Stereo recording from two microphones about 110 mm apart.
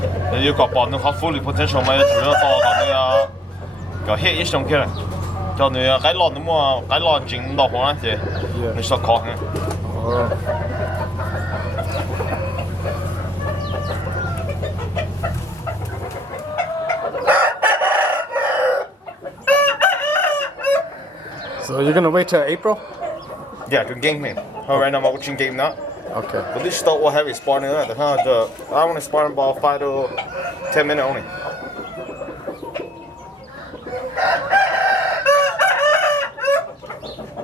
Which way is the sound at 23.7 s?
20° left (ahead or behind).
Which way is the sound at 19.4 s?
15° left (ahead or behind).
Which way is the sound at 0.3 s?
10° left (ahead or behind).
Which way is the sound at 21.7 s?
40° right (ahead or behind).